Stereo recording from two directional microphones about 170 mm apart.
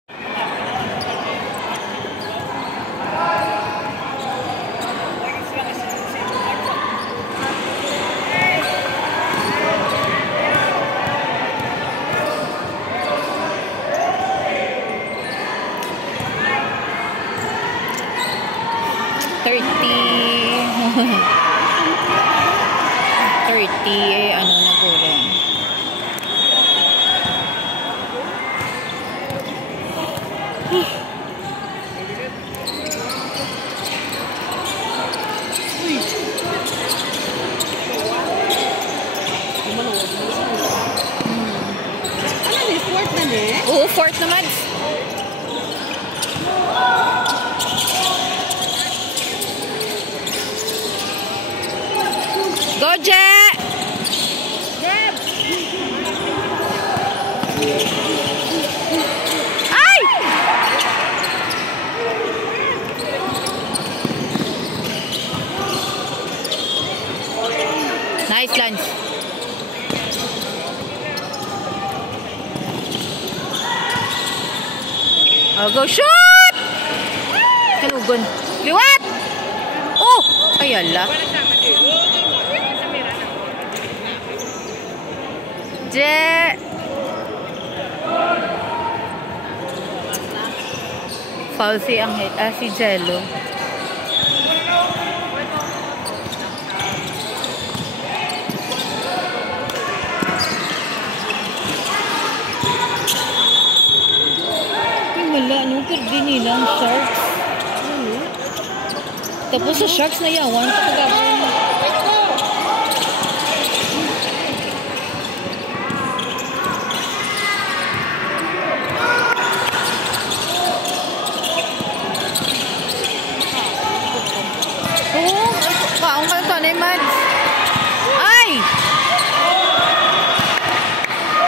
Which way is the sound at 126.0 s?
25° right (ahead or behind).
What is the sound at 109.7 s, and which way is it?
Speech, 60° right (ahead or behind).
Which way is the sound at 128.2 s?
15° left (ahead or behind).